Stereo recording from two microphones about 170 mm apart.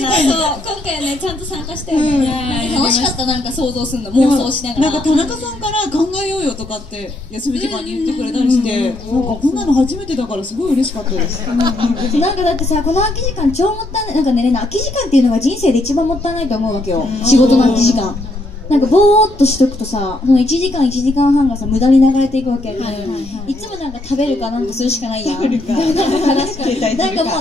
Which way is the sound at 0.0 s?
30° left (ahead or behind).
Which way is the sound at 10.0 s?
30° left (ahead or behind).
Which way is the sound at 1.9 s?
30° left (ahead or behind).